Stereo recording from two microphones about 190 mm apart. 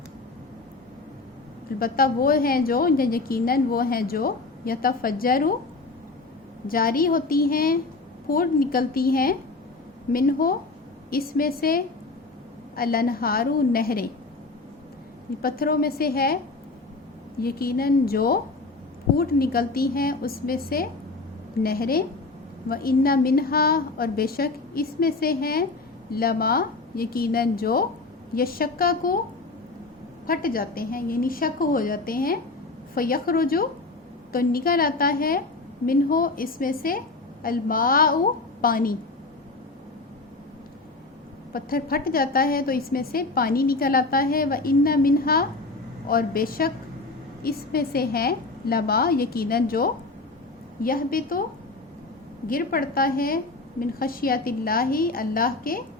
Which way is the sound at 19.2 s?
50° left (ahead or behind).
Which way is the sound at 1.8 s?
50° left (ahead or behind).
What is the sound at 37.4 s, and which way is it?
A woman's voice, 50° left (ahead or behind).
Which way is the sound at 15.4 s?
50° left (ahead or behind).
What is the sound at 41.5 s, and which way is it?
A woman's voice, 50° left (ahead or behind).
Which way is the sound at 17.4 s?
50° left (ahead or behind).